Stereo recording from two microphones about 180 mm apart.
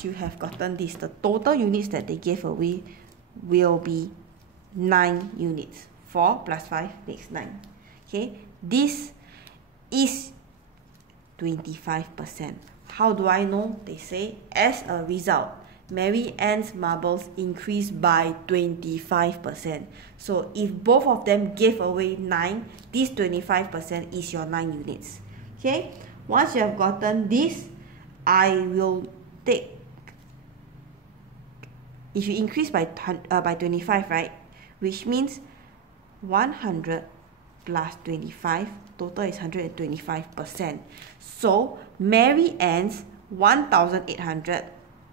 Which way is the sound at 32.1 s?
55° right (ahead or behind).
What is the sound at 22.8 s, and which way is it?
A woman's voice, 60° right (ahead or behind).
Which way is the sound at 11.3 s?
55° right (ahead or behind).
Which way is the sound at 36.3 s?
55° right (ahead or behind).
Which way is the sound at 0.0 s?
55° right (ahead or behind).